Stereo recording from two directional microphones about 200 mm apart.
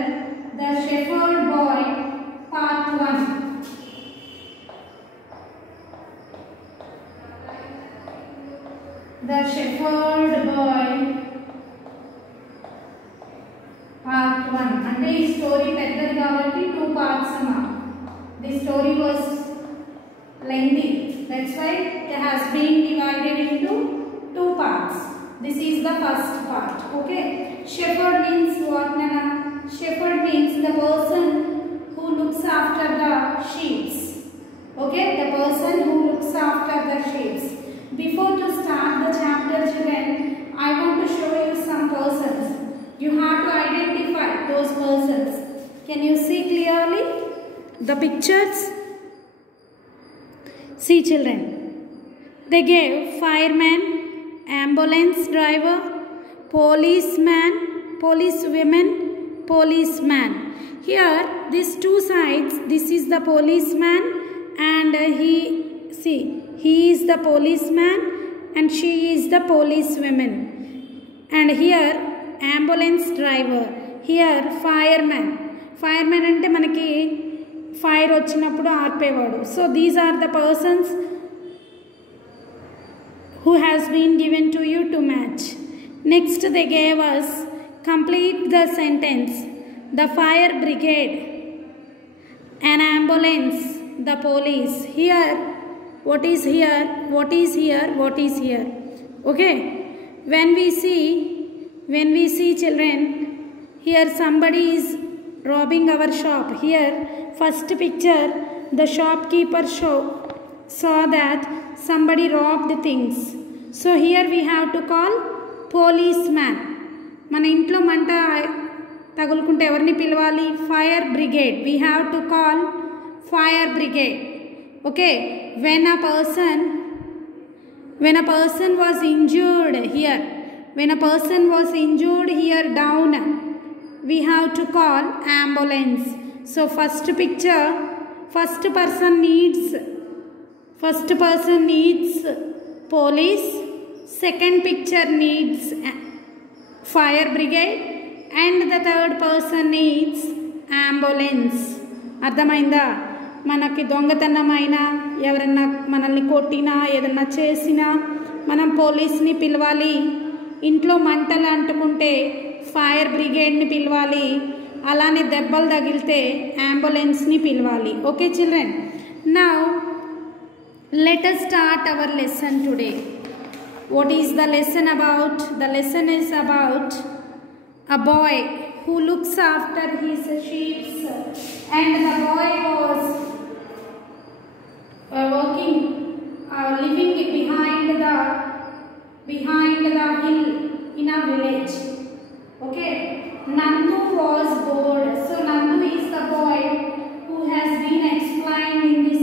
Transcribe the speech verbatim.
The Shepherd Boy, Part one. The Shepherd Boy, Part one. And this story pedded kabatti two parts amma. This story was lengthy. That's why it has been divided into two parts. This is the first part. Okay. Shepherd means what, Nana? Shepherd means the person who looks after the sheep. Okay, the person who looks after the sheep. Before to start the chapter, children, I want to show you some persons. You have to identify those persons. Can you see clearly the pictures? See, children. They gave fireman, ambulance driver, policeman, policewomen, policeman. Here, these two sides, this is the policeman and he, see, he is the policeman and she is the policewoman. And here, ambulance driver. Here, fireman. Fireman ante manaki fire vachinappudu aarpevadu. So, these are the persons who has been given to you to match. Next, they gave us complete the sentence. The fire brigade, an ambulance, the police. Here, what is here, what is here, what is here. Okay. When we see, when we see children, here somebody is robbing our shop. Here, first picture, the shopkeeper show, saw that somebody robbed things. So here we have to call policeman. Mana intlo manta tagulukunte evarni pilvali? Fire brigade. We have to call fire brigade. Okay. When a person, when a person was injured here, when a person was injured here down, we have to call ambulance. So first picture, first person needs, first person needs police, second picture needs fire brigade, and the third person needs ambulance. Ardhamainda? Manaki dongatannamaina, evaranna manalni kottina, edanna chesina, manam police ni pilvali, intlo mantalu antukunte fire brigade ni pilvali, alane debbalu tagilte ambulance ni pilvali. Okay, children. Now, let us start our lesson today. What is the lesson about? The lesson is about a boy who looks after his sheep, and the boy was uh, walking, uh, living behind the behind the hill in a village. Okay, Nandu was bored. So Nandu is the boy who has been explained in this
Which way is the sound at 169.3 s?
45° left (ahead or behind).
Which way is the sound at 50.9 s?
40° left (ahead or behind).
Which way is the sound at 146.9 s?
35° left (ahead or behind).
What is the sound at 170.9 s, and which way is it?
A woman's voice, 45° left (ahead or behind).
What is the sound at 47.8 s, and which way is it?
A woman's voice, 60° left (ahead or behind).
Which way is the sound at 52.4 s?
40° left (ahead or behind).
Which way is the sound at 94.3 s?
50° left (ahead or behind).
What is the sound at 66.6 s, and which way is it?
A woman's voice, 40° left (ahead or behind).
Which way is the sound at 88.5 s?
50° left (ahead or behind).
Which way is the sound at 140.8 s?
35° left (ahead or behind).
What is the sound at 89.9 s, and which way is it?
A woman's voice, 50° left (ahead or behind).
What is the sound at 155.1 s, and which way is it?
A woman's voice, 35° left (ahead or behind).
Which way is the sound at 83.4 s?
40° left (ahead or behind).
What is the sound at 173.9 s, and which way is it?
A woman's voice, 60° left (ahead or behind).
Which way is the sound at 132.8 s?
35° left (ahead or behind).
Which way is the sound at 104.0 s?
50° left (ahead or behind).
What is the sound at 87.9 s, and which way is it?
A woman's voice, 50° left (ahead or behind).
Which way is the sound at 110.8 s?
35° left (ahead or behind).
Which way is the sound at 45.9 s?
35° left (ahead or behind).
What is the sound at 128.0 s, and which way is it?
A woman's voice, 45° left (ahead or behind).